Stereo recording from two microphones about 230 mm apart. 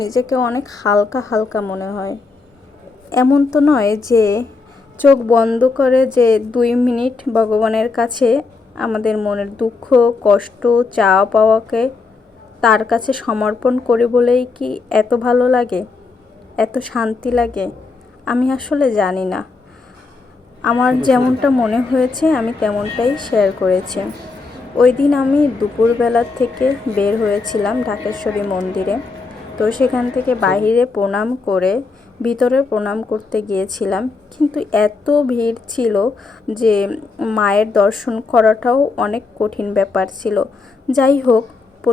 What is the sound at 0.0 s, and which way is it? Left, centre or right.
A woman's voice, centre.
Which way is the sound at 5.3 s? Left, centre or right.
Centre.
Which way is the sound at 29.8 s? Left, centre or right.
Centre.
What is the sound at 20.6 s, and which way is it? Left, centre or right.
Speech, centre.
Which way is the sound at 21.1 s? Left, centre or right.
Centre.